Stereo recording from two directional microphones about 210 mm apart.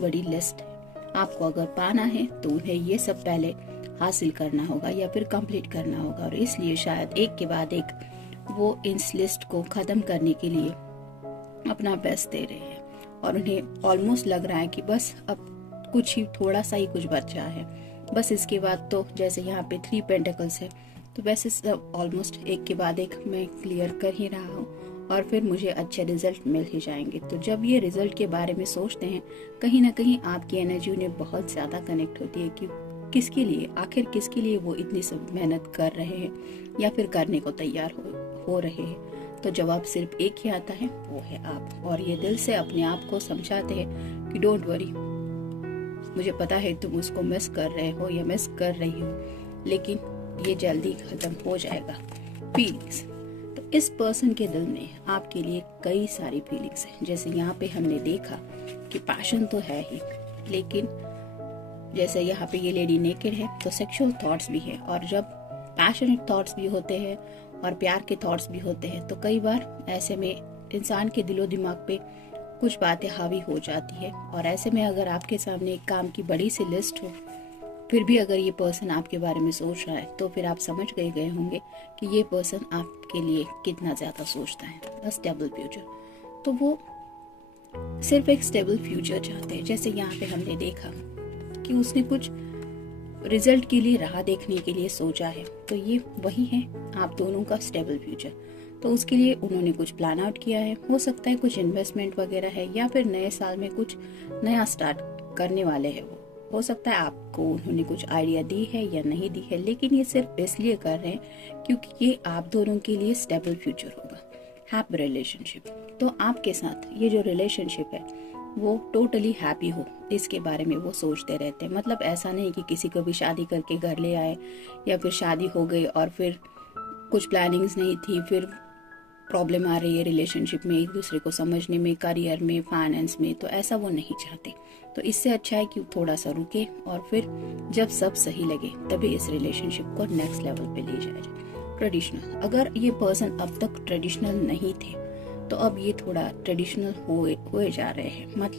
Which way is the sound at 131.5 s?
45° left (ahead or behind).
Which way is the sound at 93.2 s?
45° left (ahead or behind).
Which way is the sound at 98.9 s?
45° left (ahead or behind).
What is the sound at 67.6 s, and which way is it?
Speech, 45° left (ahead or behind).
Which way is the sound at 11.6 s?
40° left (ahead or behind).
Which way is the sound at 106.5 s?
45° left (ahead or behind).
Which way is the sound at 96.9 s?
40° left (ahead or behind).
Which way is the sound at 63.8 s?
45° left (ahead or behind).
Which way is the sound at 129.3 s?
45° left (ahead or behind).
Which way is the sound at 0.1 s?
40° left (ahead or behind).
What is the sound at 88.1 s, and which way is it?
Speech, 45° left (ahead or behind).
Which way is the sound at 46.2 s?
45° left (ahead or behind).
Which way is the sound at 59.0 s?
45° left (ahead or behind).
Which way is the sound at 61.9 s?
40° left (ahead or behind).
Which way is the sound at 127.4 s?
40° left (ahead or behind).